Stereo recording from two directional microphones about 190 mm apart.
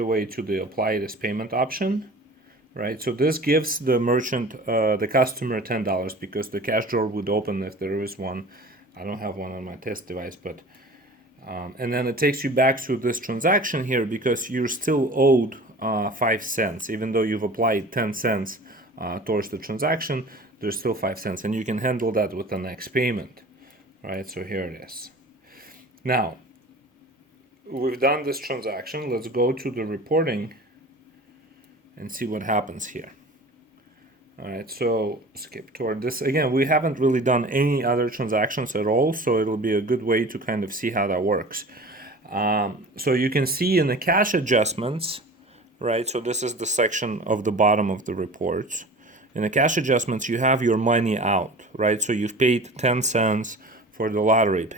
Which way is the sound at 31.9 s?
45° right (ahead or behind).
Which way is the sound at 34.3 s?
50° right (ahead or behind).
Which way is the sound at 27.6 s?
50° right (ahead or behind).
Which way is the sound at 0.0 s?
50° right (ahead or behind).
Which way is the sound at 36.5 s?
45° right (ahead or behind).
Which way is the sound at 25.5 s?
50° right (ahead or behind).